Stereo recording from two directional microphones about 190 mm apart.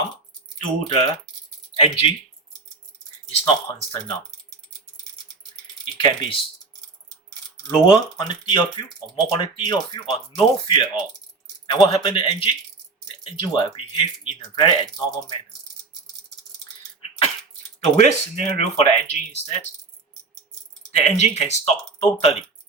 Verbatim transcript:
to the engine is not constant now. It can be lower quantity of fuel or more quantity of fuel or no fuel at all. And what happens to the engine? The engine will behave in a very abnormal manner. The worst scenario for the engine is that the engine can stop totally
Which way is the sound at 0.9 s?
25° left (ahead or behind).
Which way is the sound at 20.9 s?
35° left (ahead or behind).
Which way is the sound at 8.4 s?
25° left (ahead or behind).